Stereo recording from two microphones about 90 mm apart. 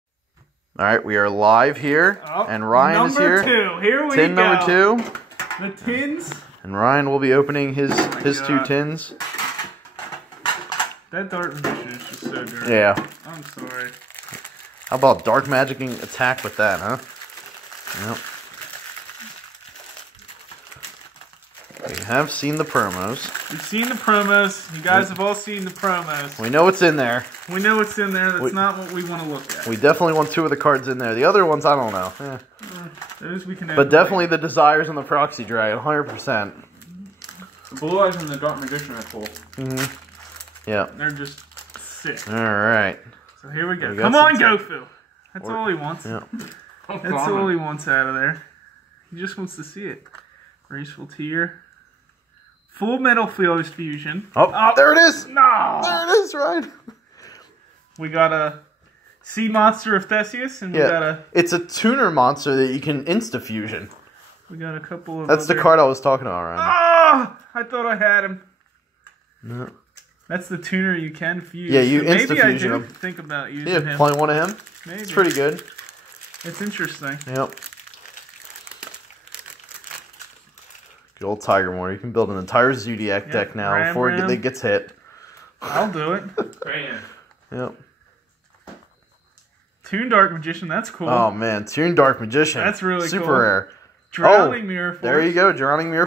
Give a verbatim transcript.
All right, we are live here, oh, and Ryan is here. Number two, here we tin go. Tin number two. The tins. And Ryan will be opening his oh his God. two tins. That dark mission is just so good. Yeah. I'm sorry. How about dark magicking attack with that, huh? Yep. We have seen the promos. We've seen the promos. You guys have all seen the promos. We know what's in there. We know what's in there. That's we, not what we want to look at. We definitely want two of the cards in there. The other ones, I don't know. Eh. Uh, those we can. But definitely later. The Desires and the Proxy Dragon, one hundred percent. The Blue Eyes and the Dark Magician are cool. Mm-hmm. Yeah. They're just sick. All right. So here we go. We Come on, Gofu. That's or, all he wants. Yeah. That's all he wants out of there. He just wants to see it. Graceful Tear. Full Metal Field Fusion. Oh, oh, there it is. No. There it is, right. We got a Sea Monster of Theseus, and we yeah, got a... It's a tuner monster that you can insta-fusion. We got a couple of That's other... the card I was talking about, right? Ah! Oh, I thought I had him. No. That's the tuner you can fuse. Yeah, you so insta-fusion maybe I do him. think about using yeah, him. Yeah, playing one of him. Maybe. It's pretty good. It's interesting. Yep. Good old Tiger Moore. You can build an entire Zodiac yep. deck now Ram, before Ram. it gets hit. I'll do it. Bam. Yep. Toon Dark Magician. That's cool. Oh man, Toon Dark Magician. That's really Super cool. Super rare. Drowning oh, Mirror Force. There you go, Drowning Mirror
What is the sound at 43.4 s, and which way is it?
A man's voice, 45° left (ahead or behind).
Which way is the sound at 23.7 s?
70° left (ahead or behind).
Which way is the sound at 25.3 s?
30° left (ahead or behind).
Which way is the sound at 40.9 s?
75° left (ahead or behind).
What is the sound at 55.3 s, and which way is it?
Speech, 25° left (ahead or behind).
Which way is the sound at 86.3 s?
35° left (ahead or behind).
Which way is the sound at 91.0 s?
30° left (ahead or behind).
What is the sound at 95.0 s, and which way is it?
Speech, 35° left (ahead or behind).